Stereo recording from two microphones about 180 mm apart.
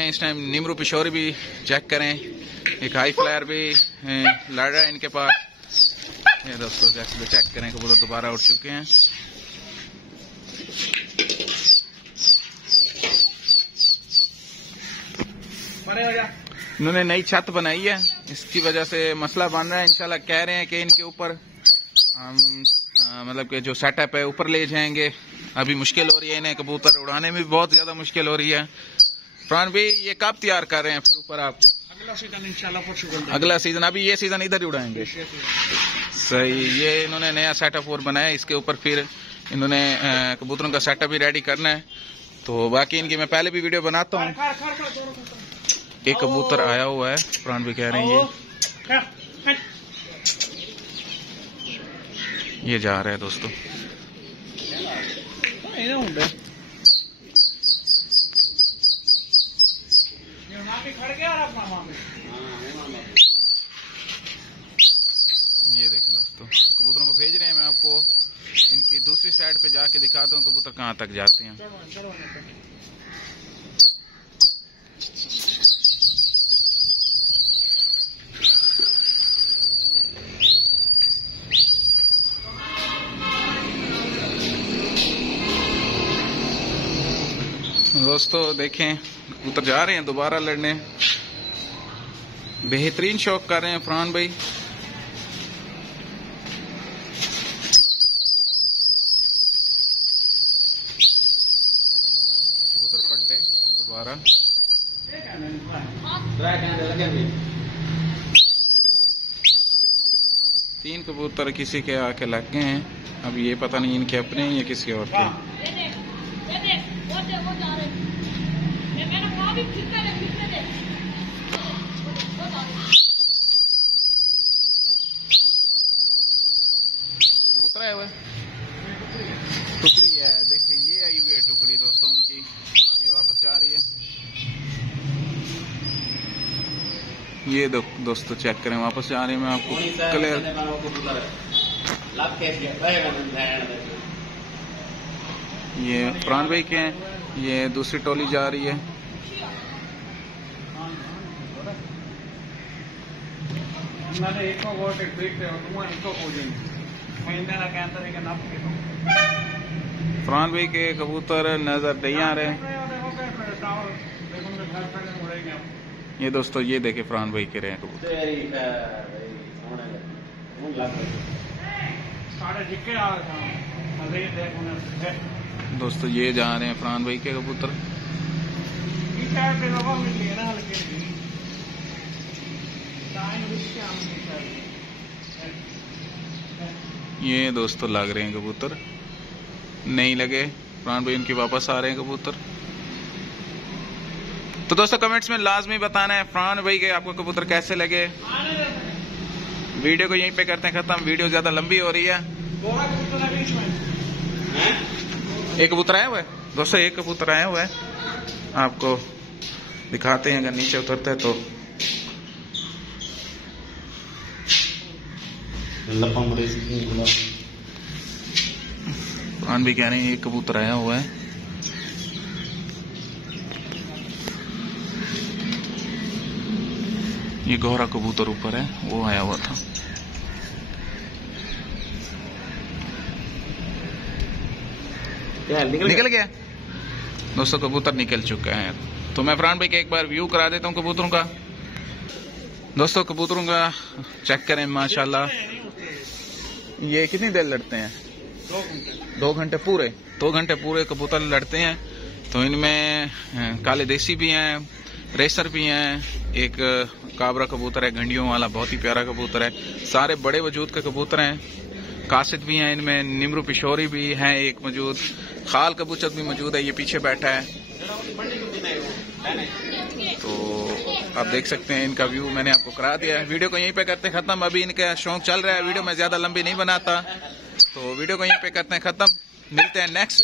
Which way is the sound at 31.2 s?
20° right (ahead or behind).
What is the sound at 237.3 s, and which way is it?
A man's voice, 5° right (ahead or behind).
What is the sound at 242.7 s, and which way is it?
Speech, 5° left (ahead or behind).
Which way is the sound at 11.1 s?
45° right (ahead or behind).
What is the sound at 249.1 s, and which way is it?
Speech, 20° right (ahead or behind).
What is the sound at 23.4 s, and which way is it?
A man's voice, 5° left (ahead or behind).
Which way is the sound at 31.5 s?
75° right (ahead or behind).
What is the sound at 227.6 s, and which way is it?
A man's voice, centre (ahead or behind).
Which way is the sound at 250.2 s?
5° left (ahead or behind).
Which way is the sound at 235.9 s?
15° right (ahead or behind).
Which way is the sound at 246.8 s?
20° right (ahead or behind).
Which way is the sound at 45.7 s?
65° left (ahead or behind).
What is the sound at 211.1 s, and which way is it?
Speech, centre (ahead or behind).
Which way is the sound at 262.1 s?
10° right (ahead or behind).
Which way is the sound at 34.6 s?
25° right (ahead or behind).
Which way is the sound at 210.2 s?
15° right (ahead or behind).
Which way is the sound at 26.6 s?
10° right (ahead or behind).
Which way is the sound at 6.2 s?
Centre (ahead or behind).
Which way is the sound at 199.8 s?
10° right (ahead or behind).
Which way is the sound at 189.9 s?
5° right (ahead or behind).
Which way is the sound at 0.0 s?
Centre (ahead or behind).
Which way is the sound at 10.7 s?
25° right (ahead or behind).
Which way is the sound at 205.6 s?
30° right (ahead or behind).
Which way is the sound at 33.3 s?
5° left (ahead or behind).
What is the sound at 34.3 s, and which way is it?
A man's voice, 10° right (ahead or behind).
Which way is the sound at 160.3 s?
10° left (ahead or behind).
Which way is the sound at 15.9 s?
65° right (ahead or behind).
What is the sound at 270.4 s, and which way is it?
Speech, 5° left (ahead or behind).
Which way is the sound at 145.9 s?
Centre (ahead or behind).